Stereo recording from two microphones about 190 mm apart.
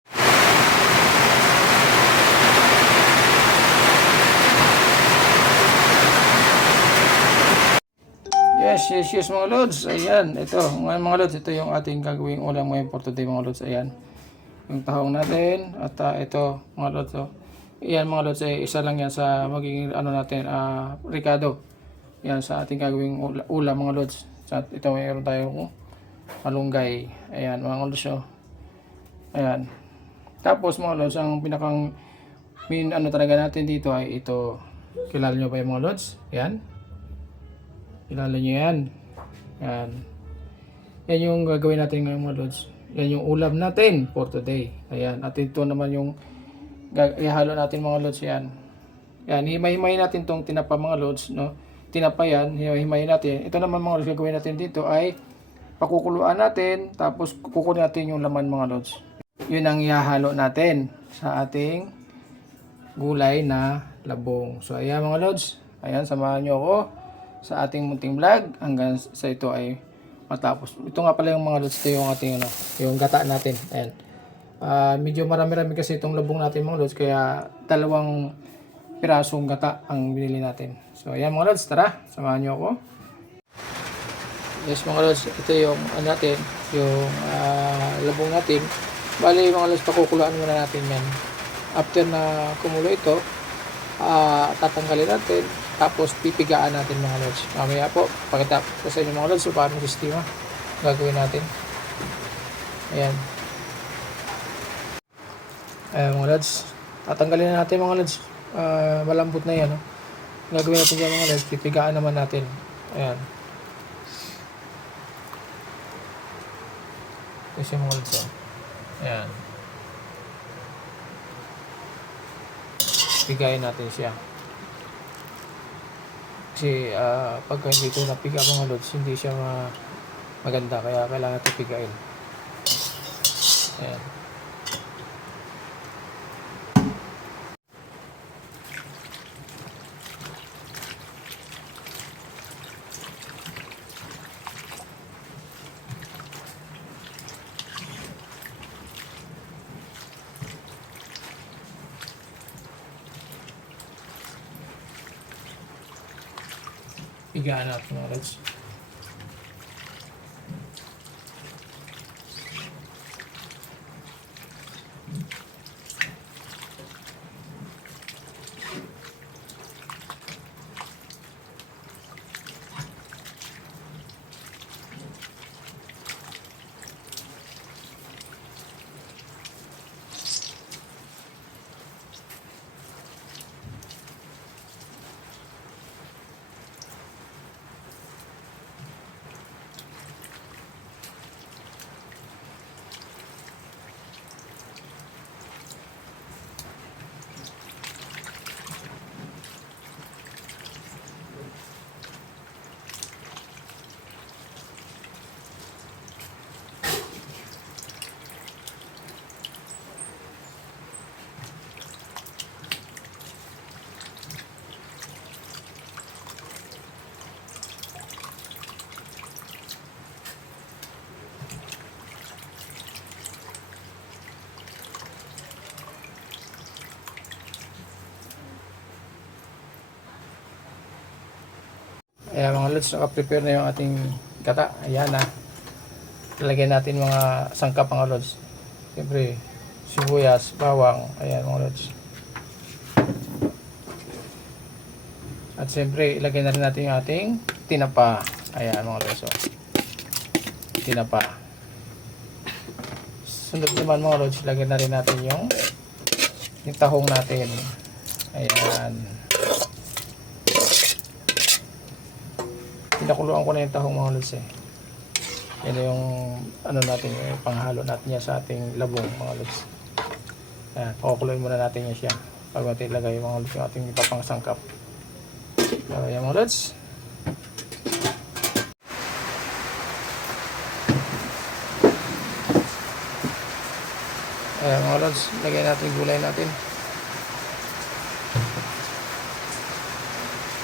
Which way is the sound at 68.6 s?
5° left (ahead or behind).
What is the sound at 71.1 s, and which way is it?
Speech, 10° right (ahead or behind).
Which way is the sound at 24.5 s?
10° right (ahead or behind).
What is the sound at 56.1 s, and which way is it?
Speech, 10° left (ahead or behind).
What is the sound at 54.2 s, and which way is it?
Speech, 10° right (ahead or behind).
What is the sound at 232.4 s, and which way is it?
Speech, 10° left (ahead or behind).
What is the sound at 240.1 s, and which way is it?
Speech, 10° left (ahead or behind).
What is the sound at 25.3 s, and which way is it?
Speech, 10° left (ahead or behind).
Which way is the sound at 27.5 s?
5° left (ahead or behind).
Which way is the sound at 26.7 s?
10° right (ahead or behind).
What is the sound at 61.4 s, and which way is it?
Speech, 10° right (ahead or behind).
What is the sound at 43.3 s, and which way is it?
Speech, 10° left (ahead or behind).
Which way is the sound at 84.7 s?
5° left (ahead or behind).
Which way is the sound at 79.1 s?
10° left (ahead or behind).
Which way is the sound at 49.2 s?
5° left (ahead or behind).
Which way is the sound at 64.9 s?
10° left (ahead or behind).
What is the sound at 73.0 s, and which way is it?
Speech, 15° left (ahead or behind).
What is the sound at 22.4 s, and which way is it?
Speech, 15° left (ahead or behind).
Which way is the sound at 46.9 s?
10° left (ahead or behind).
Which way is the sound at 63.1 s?
15° left (ahead or behind).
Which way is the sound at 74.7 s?
15° left (ahead or behind).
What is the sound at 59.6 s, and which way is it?
Speech, 5° left (ahead or behind).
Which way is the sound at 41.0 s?
10° left (ahead or behind).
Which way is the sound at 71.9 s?
5° left (ahead or behind).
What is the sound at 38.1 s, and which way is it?
Speech, 10° left (ahead or behind).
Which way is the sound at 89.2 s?
5° left (ahead or behind).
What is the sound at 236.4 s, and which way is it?
Speech, 10° left (ahead or behind).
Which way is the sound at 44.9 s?
10° left (ahead or behind).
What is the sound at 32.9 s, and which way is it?
Speech, 5° left (ahead or behind).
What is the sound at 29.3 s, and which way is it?
Speech, 5° left (ahead or behind).